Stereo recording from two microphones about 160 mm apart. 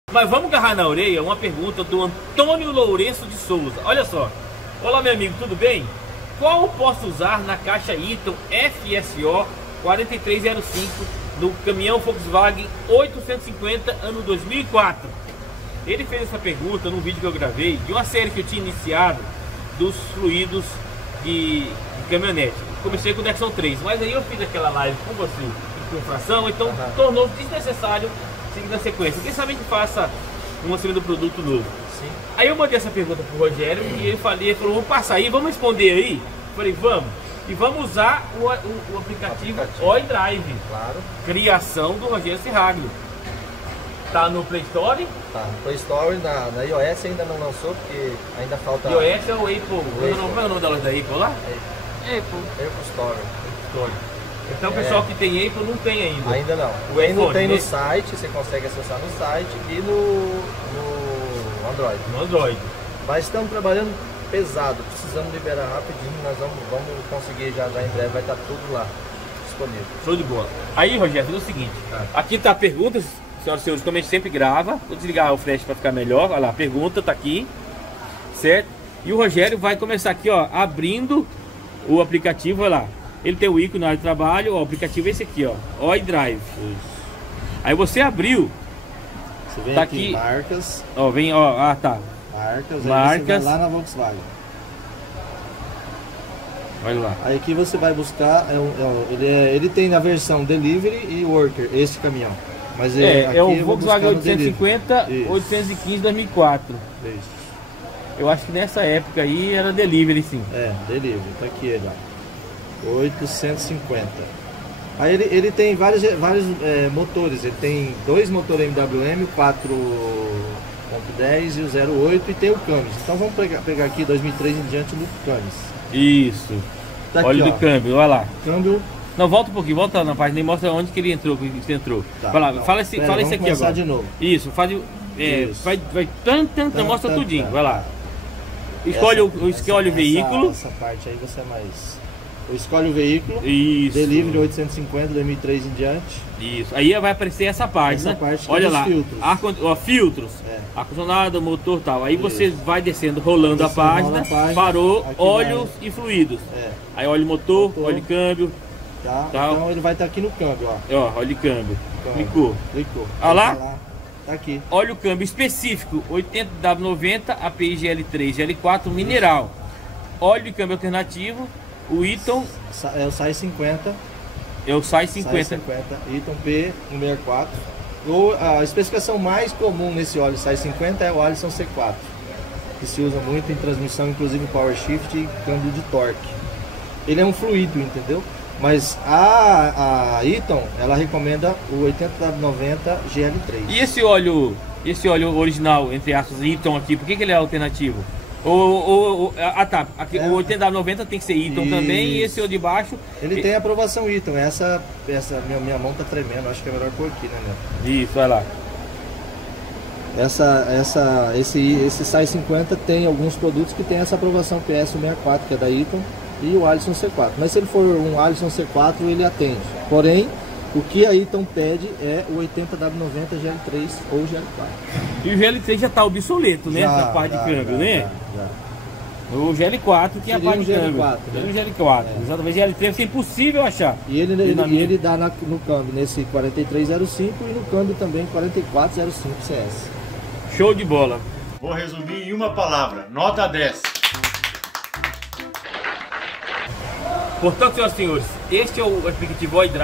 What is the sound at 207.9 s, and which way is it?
Speech, 15° left (ahead or behind).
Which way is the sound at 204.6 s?
55° right (ahead or behind).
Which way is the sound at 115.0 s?
55° right (ahead or behind).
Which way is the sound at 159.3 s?
Centre (ahead or behind).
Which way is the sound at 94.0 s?
60° right (ahead or behind).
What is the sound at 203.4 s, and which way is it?
Speech, 55° right (ahead or behind).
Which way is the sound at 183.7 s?
55° right (ahead or behind).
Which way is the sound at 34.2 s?
10° right (ahead or behind).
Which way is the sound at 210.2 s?
40° right (ahead or behind).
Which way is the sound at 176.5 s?
50° right (ahead or behind).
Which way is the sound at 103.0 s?
25° left (ahead or behind).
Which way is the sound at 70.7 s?
10° right (ahead or behind).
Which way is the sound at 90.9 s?
5° left (ahead or behind).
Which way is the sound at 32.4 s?
15° right (ahead or behind).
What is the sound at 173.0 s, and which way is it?
Speech, 50° right (ahead or behind).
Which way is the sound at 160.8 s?
Centre (ahead or behind).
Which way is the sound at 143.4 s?
Centre (ahead or behind).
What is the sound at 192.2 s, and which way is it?
Speech, 50° right (ahead or behind).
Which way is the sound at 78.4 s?
15° right (ahead or behind).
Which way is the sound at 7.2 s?
10° right (ahead or behind).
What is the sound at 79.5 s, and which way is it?
A man's voice, centre (ahead or behind).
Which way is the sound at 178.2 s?
50° right (ahead or behind).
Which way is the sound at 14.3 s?
5° right (ahead or behind).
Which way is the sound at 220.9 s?
35° right (ahead or behind).